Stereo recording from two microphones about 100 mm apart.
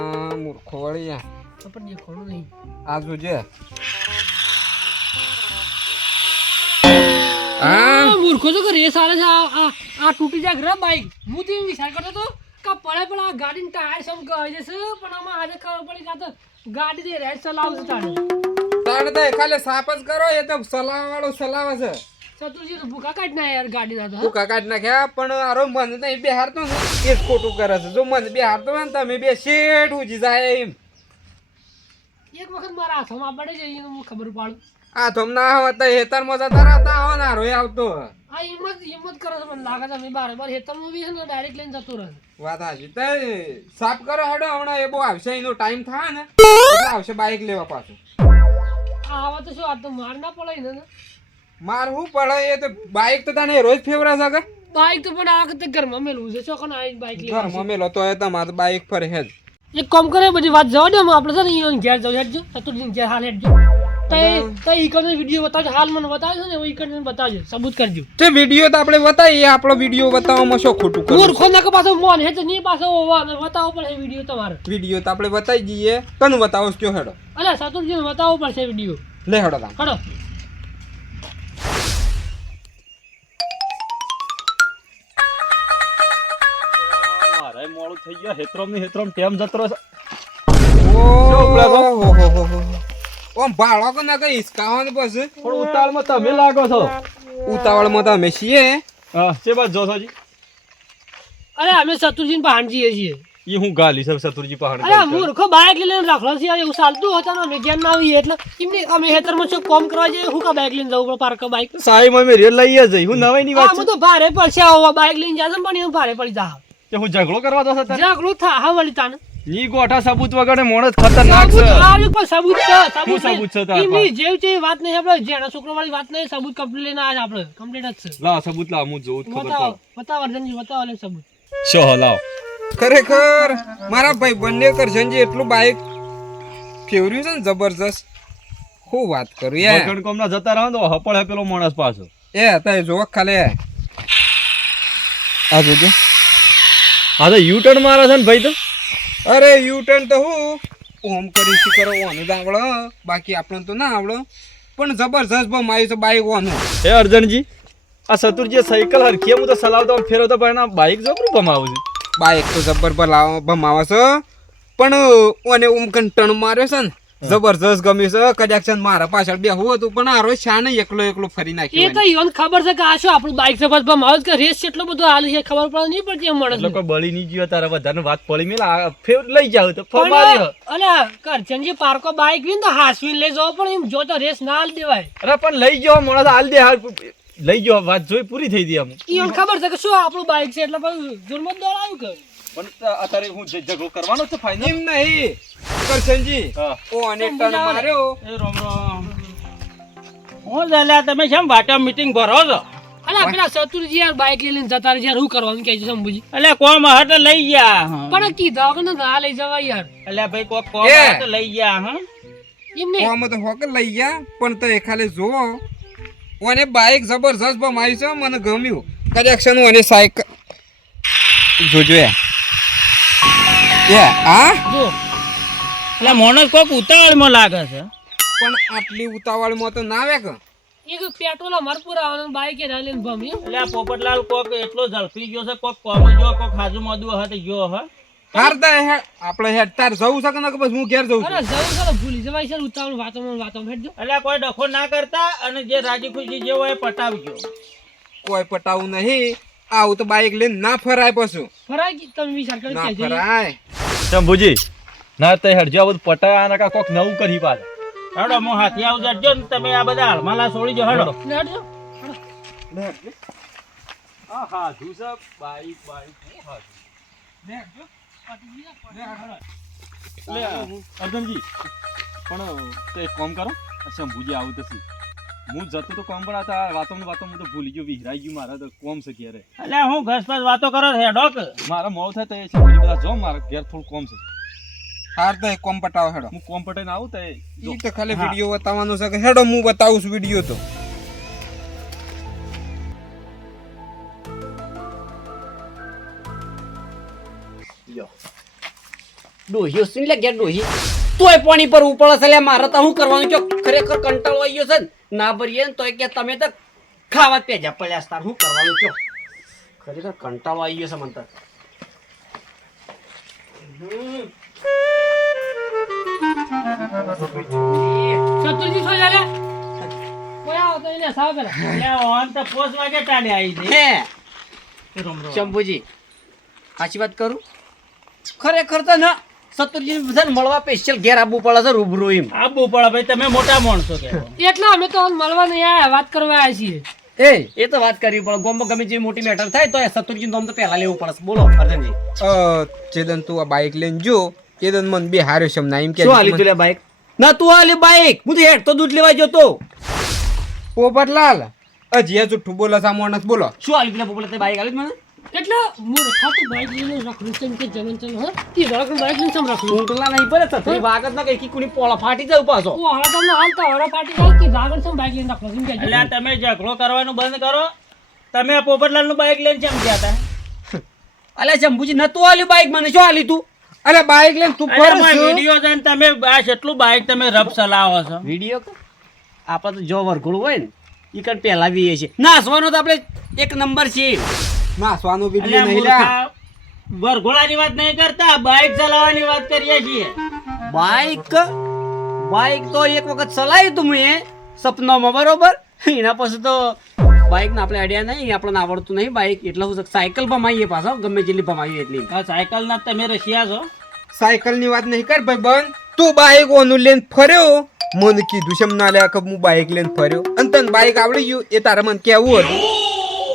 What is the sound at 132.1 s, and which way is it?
Music, 5° left (ahead or behind).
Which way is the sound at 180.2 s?
Centre (ahead or behind).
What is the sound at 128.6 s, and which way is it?
Speech, 30° left (ahead or behind).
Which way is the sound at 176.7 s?
25° left (ahead or behind).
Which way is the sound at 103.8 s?
45° left (ahead or behind).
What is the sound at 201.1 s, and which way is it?
Speech, 5° right (ahead or behind).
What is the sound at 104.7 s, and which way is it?
Speech, 25° right (ahead or behind).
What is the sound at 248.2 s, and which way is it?
Speech, 20° left (ahead or behind).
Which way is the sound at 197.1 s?
Centre (ahead or behind).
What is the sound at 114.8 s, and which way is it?
Speech, 20° left (ahead or behind).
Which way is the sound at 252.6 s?
15° left (ahead or behind).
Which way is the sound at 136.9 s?
Centre (ahead or behind).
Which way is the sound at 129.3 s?
15° right (ahead or behind).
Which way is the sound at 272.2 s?
30° left (ahead or behind).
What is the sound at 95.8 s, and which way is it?
A man's voice, 25° left (ahead or behind).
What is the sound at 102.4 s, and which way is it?
Speech, 10° left (ahead or behind).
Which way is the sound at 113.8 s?
55° right (ahead or behind).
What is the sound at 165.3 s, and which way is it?
A man's voice, 25° left (ahead or behind).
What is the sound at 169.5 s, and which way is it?
Speech, 5° right (ahead or behind).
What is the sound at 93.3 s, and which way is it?
A man's voice, 35° left (ahead or behind).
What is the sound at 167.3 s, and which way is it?
A man's voice, 25° left (ahead or behind).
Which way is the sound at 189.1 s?
15° right (ahead or behind).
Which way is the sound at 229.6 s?
5° left (ahead or behind).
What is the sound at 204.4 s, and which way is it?
Speech, 45° left (ahead or behind).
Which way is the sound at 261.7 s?
Centre (ahead or behind).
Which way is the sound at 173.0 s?
Centre (ahead or behind).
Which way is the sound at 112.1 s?
35° left (ahead or behind).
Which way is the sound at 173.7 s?
15° left (ahead or behind).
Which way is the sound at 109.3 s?
Centre (ahead or behind).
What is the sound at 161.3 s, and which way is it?
Speech, 40° left (ahead or behind).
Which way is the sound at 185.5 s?
35° left (ahead or behind).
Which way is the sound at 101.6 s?
5° right (ahead or behind).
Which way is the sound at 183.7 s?
10° right (ahead or behind).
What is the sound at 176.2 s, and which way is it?
Speech, centre (ahead or behind).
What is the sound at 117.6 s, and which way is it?
Speech, 10° right (ahead or behind).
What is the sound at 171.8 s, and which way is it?
Speech, 15° right (ahead or behind).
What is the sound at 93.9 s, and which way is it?
Speech, 50° left (ahead or behind).